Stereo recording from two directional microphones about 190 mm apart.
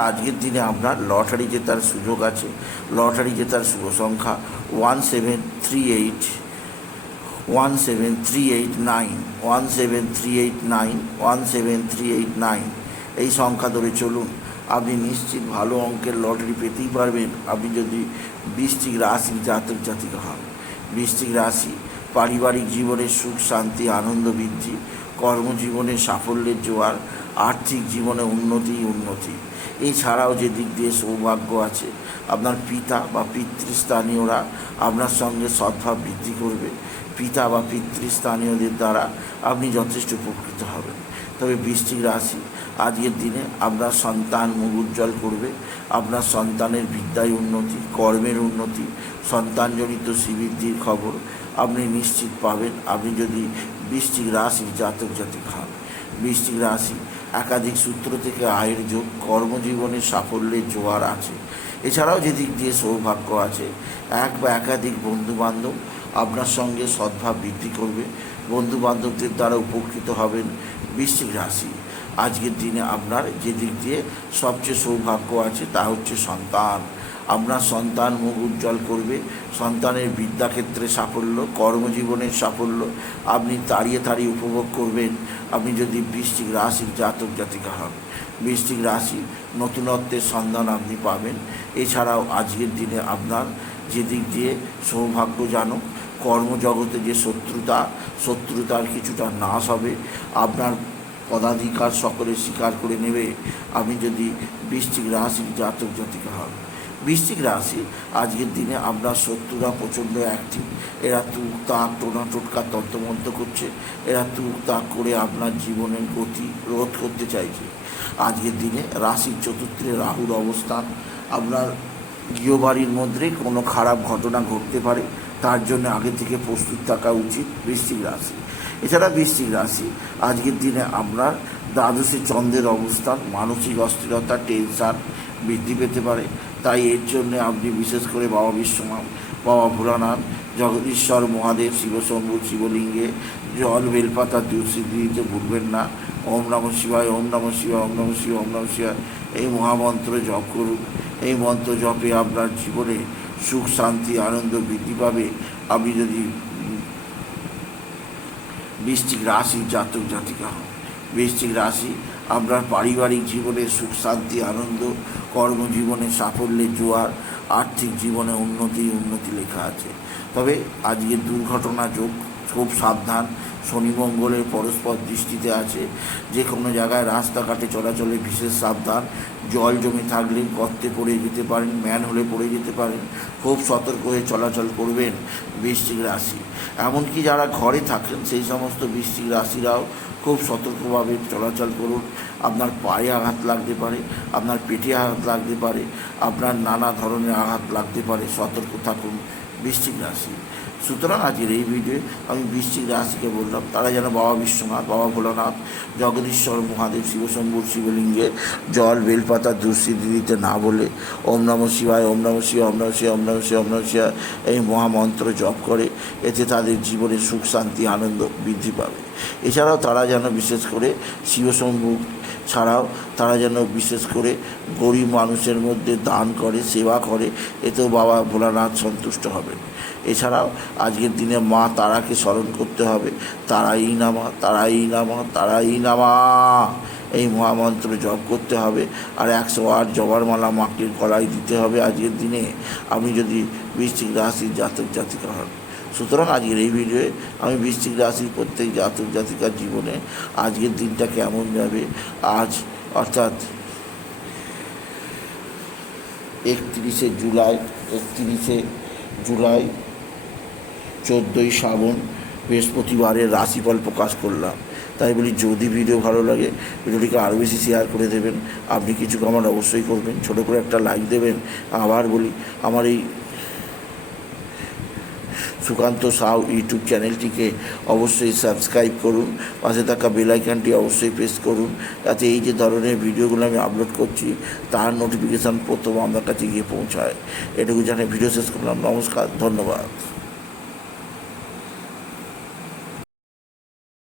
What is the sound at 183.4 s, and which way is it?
A man's voice, 15° left (ahead or behind).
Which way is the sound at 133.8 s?
Centre (ahead or behind).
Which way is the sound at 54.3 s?
10° left (ahead or behind).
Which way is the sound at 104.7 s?
10° left (ahead or behind).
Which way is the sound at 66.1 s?
5° left (ahead or behind).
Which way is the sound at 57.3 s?
10° left (ahead or behind).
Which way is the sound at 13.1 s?
10° left (ahead or behind).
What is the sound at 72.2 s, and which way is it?
A man's voice, 10° left (ahead or behind).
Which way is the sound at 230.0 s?
10° left (ahead or behind).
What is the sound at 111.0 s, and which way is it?
Speech, 15° left (ahead or behind).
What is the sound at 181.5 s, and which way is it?
A man's voice, 15° left (ahead or behind).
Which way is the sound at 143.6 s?
5° right (ahead or behind).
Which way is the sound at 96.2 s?
10° left (ahead or behind).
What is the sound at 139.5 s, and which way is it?
A man's voice, 5° right (ahead or behind).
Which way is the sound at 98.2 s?
10° left (ahead or behind).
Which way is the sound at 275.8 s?
10° left (ahead or behind).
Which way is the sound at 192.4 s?
15° left (ahead or behind).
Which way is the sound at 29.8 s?
10° left (ahead or behind).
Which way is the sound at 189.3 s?
10° left (ahead or behind).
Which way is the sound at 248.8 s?
5° left (ahead or behind).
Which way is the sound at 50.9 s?
5° left (ahead or behind).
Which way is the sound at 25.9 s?
10° left (ahead or behind).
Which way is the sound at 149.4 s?
5° right (ahead or behind).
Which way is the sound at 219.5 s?
10° left (ahead or behind).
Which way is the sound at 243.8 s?
5° left (ahead or behind).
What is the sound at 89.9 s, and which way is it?
A man's voice, 10° left (ahead or behind).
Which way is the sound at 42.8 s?
15° left (ahead or behind).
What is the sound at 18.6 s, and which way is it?
A man's voice, 10° left (ahead or behind).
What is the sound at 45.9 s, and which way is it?
A man's voice, 10° left (ahead or behind).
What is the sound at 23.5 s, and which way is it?
A man's voice, 10° left (ahead or behind).